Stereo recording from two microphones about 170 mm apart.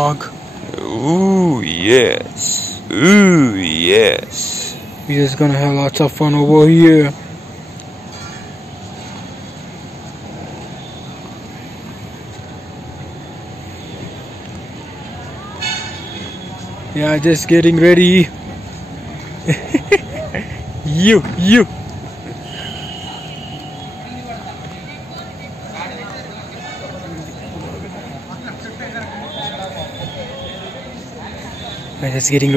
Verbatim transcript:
Ooh, yes. Ooh, yes. We just gonna have lots of fun over here. Yeah, just getting ready. you, you. I'm just getting ready.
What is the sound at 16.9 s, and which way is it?
Speech, 5° left (ahead or behind).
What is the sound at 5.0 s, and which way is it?
Speech, 15° left (ahead or behind).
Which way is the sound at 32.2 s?
5° left (ahead or behind).